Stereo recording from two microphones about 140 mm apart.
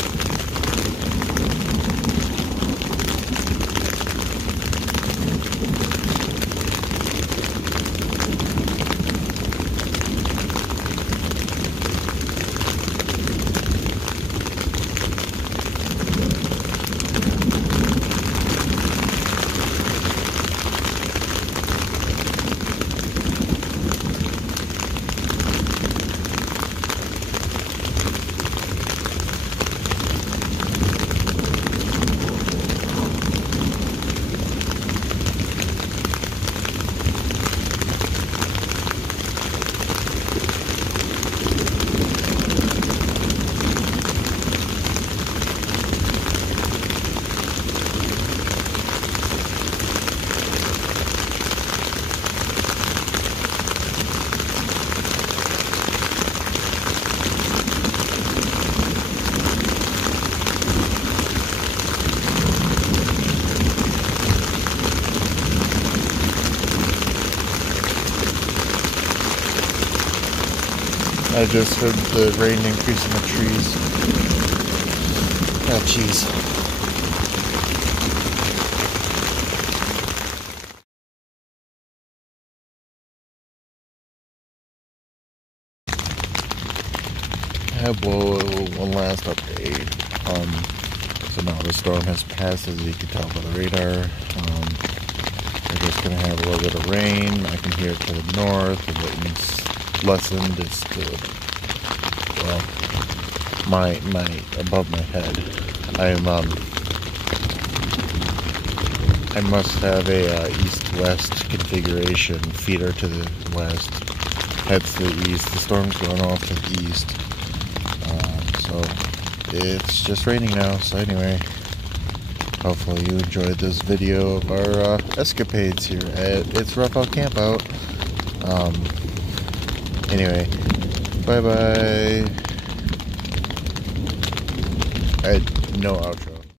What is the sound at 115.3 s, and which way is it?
Speech, 15° right (ahead or behind).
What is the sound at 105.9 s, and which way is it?
Speech, centre (ahead or behind).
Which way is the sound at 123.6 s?
20° right (ahead or behind).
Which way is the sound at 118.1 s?
30° right (ahead or behind).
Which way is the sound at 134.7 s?
25° right (ahead or behind).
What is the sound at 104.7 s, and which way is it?
Speech, 10° right (ahead or behind).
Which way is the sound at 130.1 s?
15° right (ahead or behind).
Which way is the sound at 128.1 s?
25° right (ahead or behind).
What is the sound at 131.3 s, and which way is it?
Speech, 20° right (ahead or behind).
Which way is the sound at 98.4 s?
10° right (ahead or behind).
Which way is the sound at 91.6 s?
15° right (ahead or behind).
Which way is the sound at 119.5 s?
20° right (ahead or behind).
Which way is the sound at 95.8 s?
15° right (ahead or behind).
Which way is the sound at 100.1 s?
15° right (ahead or behind).